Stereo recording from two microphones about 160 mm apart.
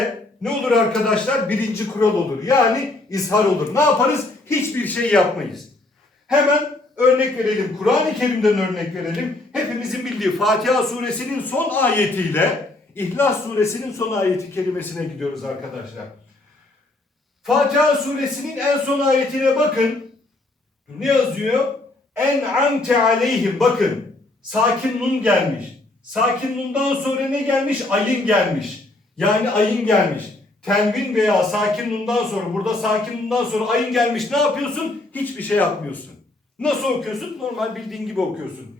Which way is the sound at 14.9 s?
Centre (ahead or behind).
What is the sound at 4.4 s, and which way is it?
A man's voice, 10° left (ahead or behind).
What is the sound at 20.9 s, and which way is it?
A man's voice, centre (ahead or behind).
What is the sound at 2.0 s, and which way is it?
A man's voice, 20° left (ahead or behind).